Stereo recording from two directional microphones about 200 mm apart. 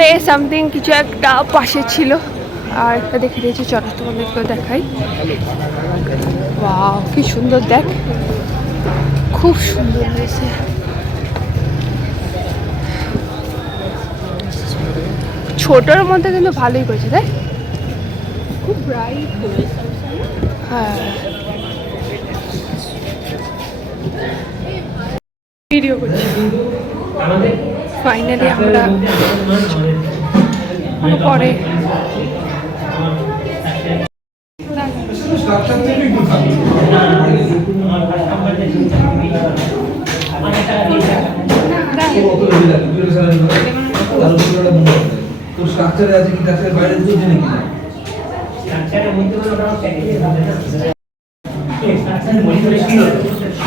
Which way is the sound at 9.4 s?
25° left (ahead or behind).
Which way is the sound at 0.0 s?
Centre (ahead or behind).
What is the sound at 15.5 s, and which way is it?
A woman's voice, centre (ahead or behind).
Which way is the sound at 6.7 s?
25° left (ahead or behind).